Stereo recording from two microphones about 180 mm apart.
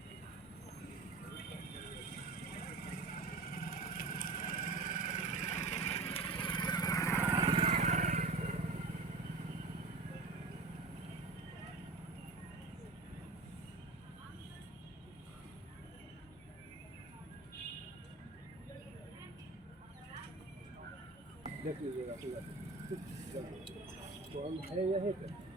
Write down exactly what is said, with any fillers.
देख लीजिएगा, तो हम है यहीं पे।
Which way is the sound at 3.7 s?
55° left (ahead or behind).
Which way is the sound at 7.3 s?
25° right (ahead or behind).